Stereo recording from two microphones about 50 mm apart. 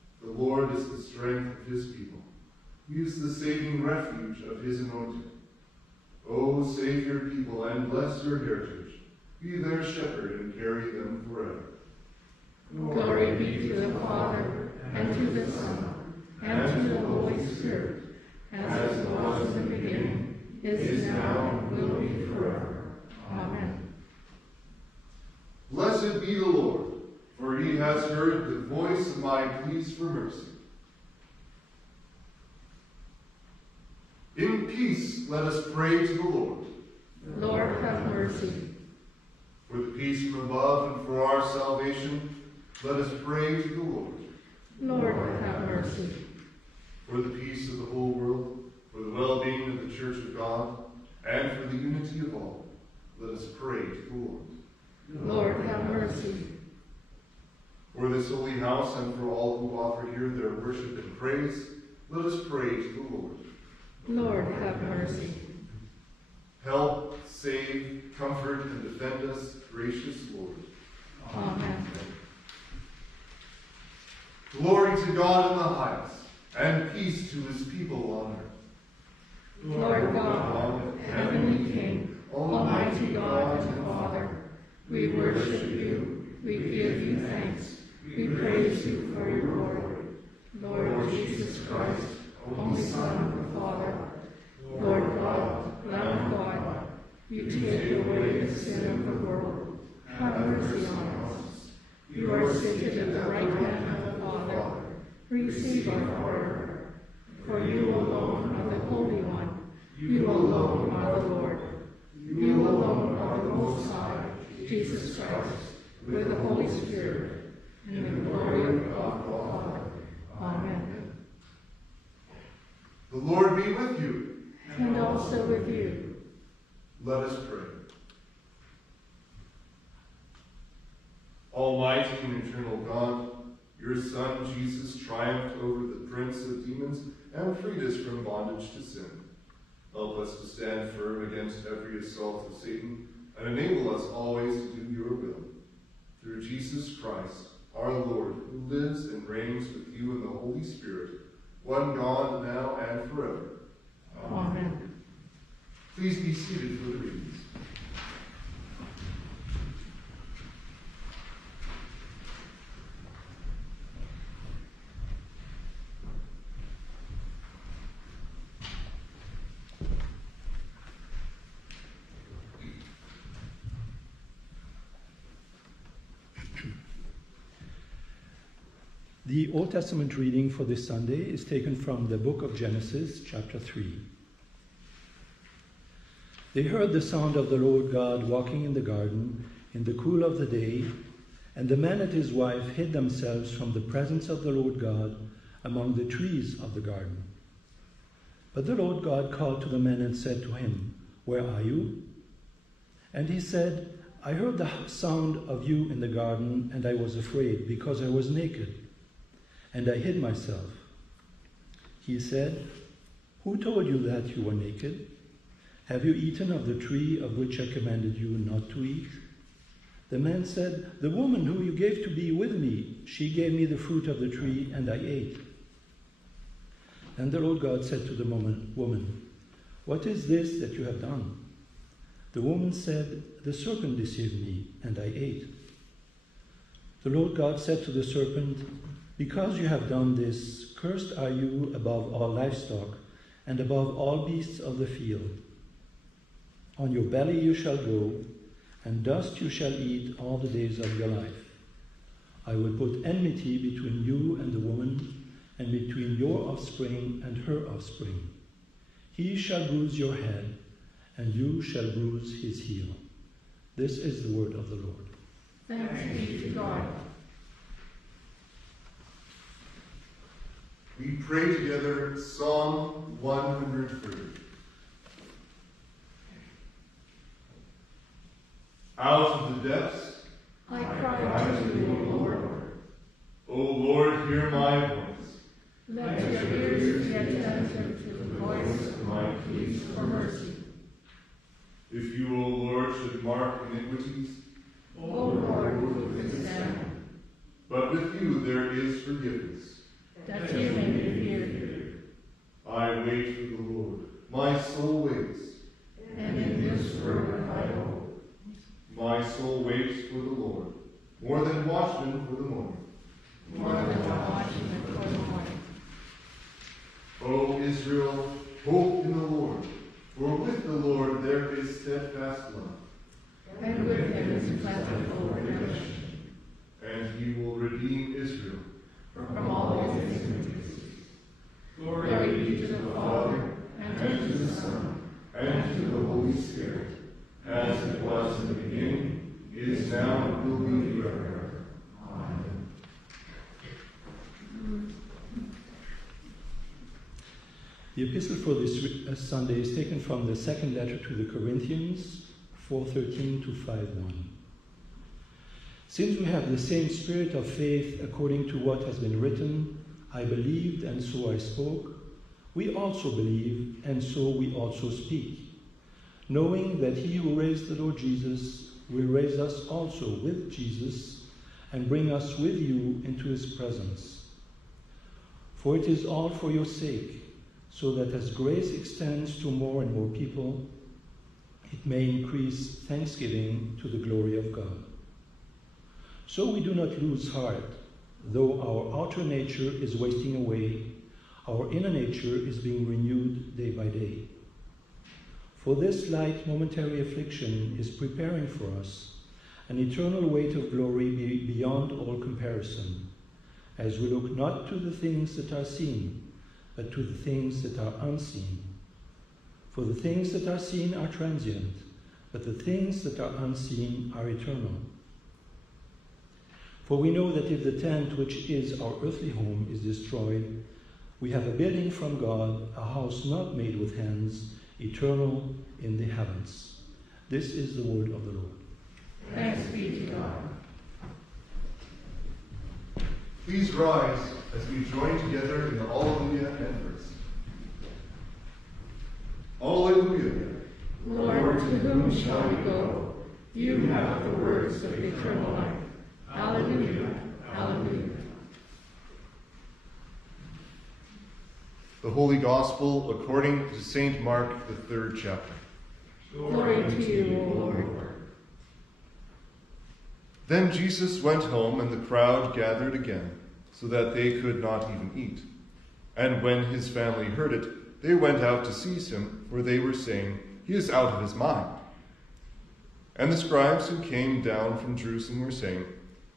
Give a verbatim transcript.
The Lord is the strength of his people. He is the saving refuge of his anointed. O save your people and bless your heritage. Be their shepherd and carry them forever. Glory be to the Father, and to the Son, and to the Holy Spirit, as it was in the beginning, is now, and will be forever. Amen. Blessed be the Lord, for he has heard the voice of my pleas for mercy. In peace, let us pray to the Lord. Lord, have mercy. For the peace from above and for our salvation, let us pray to the Lord. Lord, have mercy. For the peace of the whole world, for the well-being of the Church of God, and for the unity of all, let us pray to the Lord. Lord, have mercy. For this holy house and for all who offer here their worship and praise, let us pray to the Lord. Lord, have mercy. Help, save, comfort, and defend us, gracious Lord. Amen. Glory to God in the highest, and peace to his people on earth. Lord God, heavenly King, almighty God and Father, we worship you, we give you thanks, we praise you for your glory. Lord Jesus Christ, only Son of the Father, Lord God, Lamb of God, you take away the sin of the world. Have mercy on us. You are seated at the right hand of the Father. Receive our prayer. For you alone are the Holy One. You alone are the Lord. You alone are the Most High, Jesus Christ, with the Holy Spirit, in the glory of God the Father. Amen. The Lord be with you. And also with you. Let us pray. Almighty and eternal God, your Son Jesus triumphed over the prince of demons and freed us from bondage to sin. Help us to stand firm against every assault of Satan and enable us always to do your will. Through Jesus Christ, our Lord, who lives and reigns with you in the Holy Spirit, one God, now and forever. Amen. Amen. Please be seated for the readings. The Old Testament reading for this Sunday is taken from the book of Genesis, chapter three. They heard the sound of the Lord God walking in the garden in the cool of the day, and the man and his wife hid themselves from the presence of the Lord God among the trees of the garden. But the Lord God called to the man and said to him, "Where are you?" And he said, "I heard the sound of you in the garden, and I was afraid, because I was naked, and I hid myself." He said, "Who told you that you were naked? Have you eaten of the tree of which I commanded you not to eat?" The man said, "The woman who you gave to be with me, she gave me the fruit of the tree, and I ate." And the Lord God said to the woman, "What is this that you have done?" The woman said, "The serpent deceived me, and I ate." The Lord God said to the serpent, "Because you have done this, cursed are you above all livestock, and above all beasts of the field. On your belly you shall go, and dust you shall eat all the days of your life. I will put enmity between you and the woman, and between your offspring and her offspring. He shall bruise your head, and you shall bruise his heel. This is the word of the Lord. Thanks be to God. We pray together Psalm one hundred thirty. Out of the depths I cry to you, O Lord. O Lord, hear my voice. Let your ears be attentive to the voice of my pleas for mercy. If you, O Lord, should mark iniquities, O Lord, who can stand? But with you there is forgiveness, that you may be feared. I wait for the Lord. My soul waits, and in this word I hope. My soul waits for the Lord, more than watchmen for the morning. More than watchmen for the morning. O Israel, hope in the Lord, for with the Lord there is steadfast love. And with him is plentiful redemption. And he will redeem Israel from all his iniquities. Glory be to the Father, and to the Son, and to the Holy Spirit, as it was in the beginning, is now, and will be forever. Amen. The epistle for this Sunday is taken from the second letter to the Corinthians, four thirteen to five one. Since we have the same spirit of faith according to what has been written, I believed and so I spoke, we also believe and so we also speak, knowing that he who raised the Lord Jesus will raise us also with Jesus and bring us with you into his presence. For it is all for your sake, so that as grace extends to more and more people, it may increase thanksgiving to the glory of God. So we do not lose heart, though our outer nature is wasting away, our inner nature is being renewed day by day. For this light momentary affliction is preparing for us an eternal weight of glory beyond all comparison, as we look not to the things that are seen, but to the things that are unseen. For the things that are seen are transient, but the things that are unseen are eternal. For we know that if the tent which is our earthly home is destroyed, we have a building from God, a house not made with hands, eternal in the heavens. This is the word of the Lord. Thanks be to God. Please rise as we join together in the Alleluia and verse. Alleluia. Lord, to whom shall we go? You have the words of eternal life. Alleluia. Alleluia. The Holy Gospel according to Saint Mark, the third chapter. Glory to you, O Lord. Then Jesus went home, and the crowd gathered again, so that they could not even eat. And when his family heard it, they went out to seize him, for they were saying, "He is out of his mind." And the scribes who came down from Jerusalem were saying,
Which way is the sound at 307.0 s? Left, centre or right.
Right.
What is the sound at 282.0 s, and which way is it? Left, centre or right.
Speech, centre.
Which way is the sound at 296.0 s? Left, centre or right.
Right.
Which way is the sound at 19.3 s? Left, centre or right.
Right.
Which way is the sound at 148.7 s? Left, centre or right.
Right.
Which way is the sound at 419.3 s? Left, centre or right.
Right.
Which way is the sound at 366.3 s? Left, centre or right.
Centre.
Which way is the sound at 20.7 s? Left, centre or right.
Right.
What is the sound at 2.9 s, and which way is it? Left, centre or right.
A man's voice, right.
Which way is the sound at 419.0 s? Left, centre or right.
Centre.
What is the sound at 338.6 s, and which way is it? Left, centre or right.
Chant, right.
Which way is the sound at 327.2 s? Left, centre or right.
Centre.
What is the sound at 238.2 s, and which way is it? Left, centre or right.
A man's voice, right.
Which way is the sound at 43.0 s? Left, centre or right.
Centre.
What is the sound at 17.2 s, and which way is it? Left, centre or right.
Music, right.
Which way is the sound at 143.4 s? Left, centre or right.
Right.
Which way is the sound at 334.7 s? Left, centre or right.
Centre.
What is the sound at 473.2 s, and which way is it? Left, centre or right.
A man's voice, centre.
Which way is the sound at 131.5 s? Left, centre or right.
Right.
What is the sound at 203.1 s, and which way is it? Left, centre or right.
A man's voice, centre.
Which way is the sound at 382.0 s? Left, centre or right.
Centre.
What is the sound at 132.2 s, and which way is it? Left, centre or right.
A man's voice, centre.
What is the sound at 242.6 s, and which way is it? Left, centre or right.
A man's voice, right.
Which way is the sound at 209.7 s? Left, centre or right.
Centre.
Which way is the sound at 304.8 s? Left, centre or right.
Right.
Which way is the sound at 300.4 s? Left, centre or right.
Right.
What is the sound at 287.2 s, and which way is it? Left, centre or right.
A woman's voice, right.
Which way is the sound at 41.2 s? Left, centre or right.
Centre.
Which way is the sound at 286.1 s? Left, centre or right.
Right.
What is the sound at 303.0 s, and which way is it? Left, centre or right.
Mantra, centre.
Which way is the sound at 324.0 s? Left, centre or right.
Right.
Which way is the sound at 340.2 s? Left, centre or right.
Centre.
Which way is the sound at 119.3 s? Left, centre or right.
Right.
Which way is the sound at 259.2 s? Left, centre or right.
Centre.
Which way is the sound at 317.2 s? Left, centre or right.
Right.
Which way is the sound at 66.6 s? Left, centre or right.
Centre.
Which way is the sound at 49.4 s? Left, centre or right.
Right.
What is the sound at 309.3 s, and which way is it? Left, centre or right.
A man's voice, right.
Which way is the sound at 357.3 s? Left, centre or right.
Centre.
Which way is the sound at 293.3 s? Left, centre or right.
Centre.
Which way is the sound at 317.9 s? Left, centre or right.
Right.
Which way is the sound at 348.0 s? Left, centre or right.
Centre.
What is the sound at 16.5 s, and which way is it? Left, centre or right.
A man's voice, right.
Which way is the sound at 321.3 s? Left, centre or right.
Centre.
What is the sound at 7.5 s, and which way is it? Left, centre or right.
A man's voice, centre.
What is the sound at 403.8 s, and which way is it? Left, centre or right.
A man's voice, centre.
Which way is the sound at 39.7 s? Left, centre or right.
Right.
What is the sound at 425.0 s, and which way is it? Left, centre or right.
Speech, centre.